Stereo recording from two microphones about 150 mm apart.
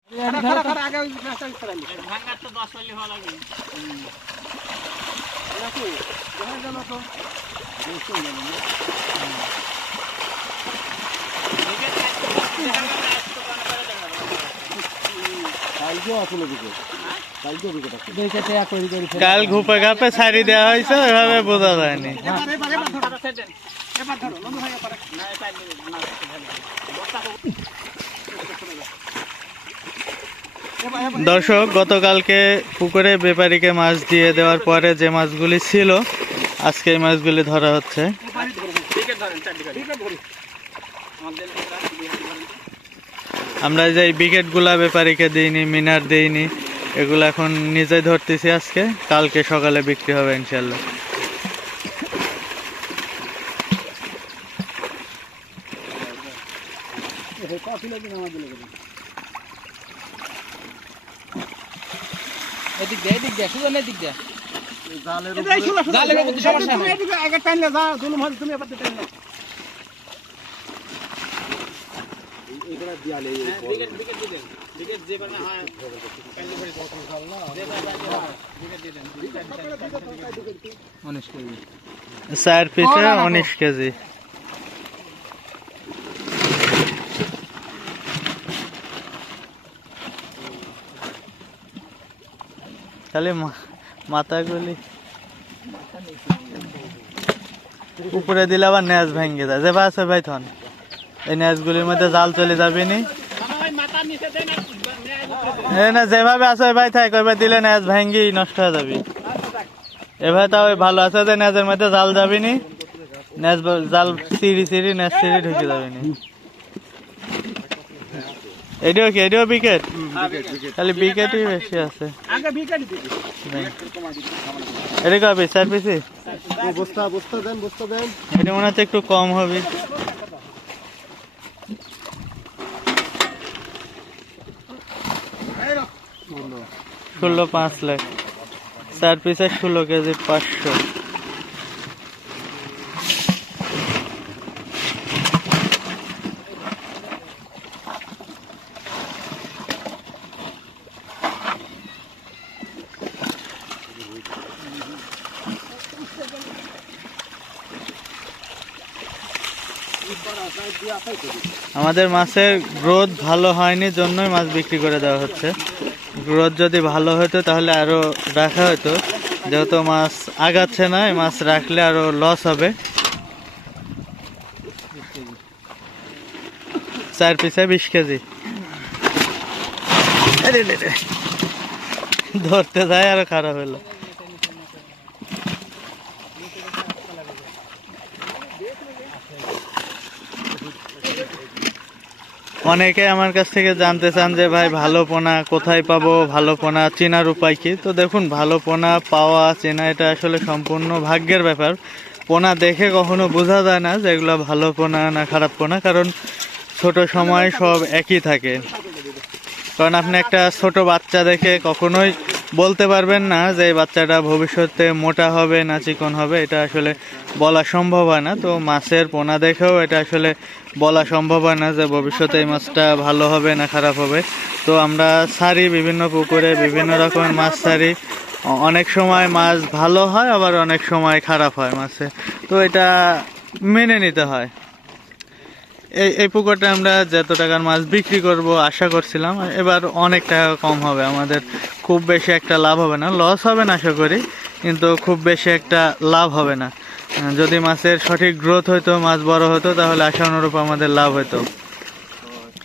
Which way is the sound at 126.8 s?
25° left (ahead or behind).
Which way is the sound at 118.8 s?
10° right (ahead or behind).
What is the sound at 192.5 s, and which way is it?
Speech, 5° right (ahead or behind).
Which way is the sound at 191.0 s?
70° right (ahead or behind).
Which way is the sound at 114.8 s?
10° right (ahead or behind).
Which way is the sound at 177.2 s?
Centre (ahead or behind).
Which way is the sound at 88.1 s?
10° right (ahead or behind).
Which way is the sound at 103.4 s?
55° left (ahead or behind).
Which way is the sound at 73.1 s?
30° left (ahead or behind).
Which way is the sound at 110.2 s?
10° right (ahead or behind).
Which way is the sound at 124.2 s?
20° right (ahead or behind).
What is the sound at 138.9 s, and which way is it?
Speech, 10° right (ahead or behind).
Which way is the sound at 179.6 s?
Centre (ahead or behind).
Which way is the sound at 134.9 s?
35° left (ahead or behind).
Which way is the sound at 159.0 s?
5° right (ahead or behind).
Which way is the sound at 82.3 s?
10° right (ahead or behind).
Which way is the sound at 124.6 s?
25° right (ahead or behind).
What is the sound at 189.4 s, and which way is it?
Splash, 35° left (ahead or behind).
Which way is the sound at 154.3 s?
15° right (ahead or behind).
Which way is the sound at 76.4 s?
25° left (ahead or behind).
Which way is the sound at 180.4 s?
15° right (ahead or behind).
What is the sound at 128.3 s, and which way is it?
Speech, 10° right (ahead or behind).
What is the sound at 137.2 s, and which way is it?
Speech, 10° right (ahead or behind).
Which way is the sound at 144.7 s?
5° right (ahead or behind).